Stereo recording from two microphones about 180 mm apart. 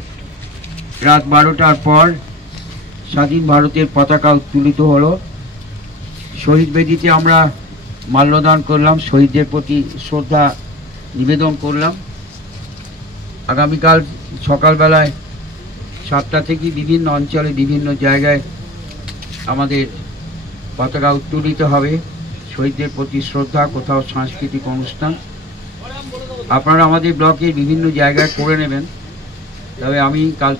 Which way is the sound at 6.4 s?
40° right (ahead or behind).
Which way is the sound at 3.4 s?
40° right (ahead or behind).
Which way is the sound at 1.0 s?
40° right (ahead or behind).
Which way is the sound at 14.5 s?
50° right (ahead or behind).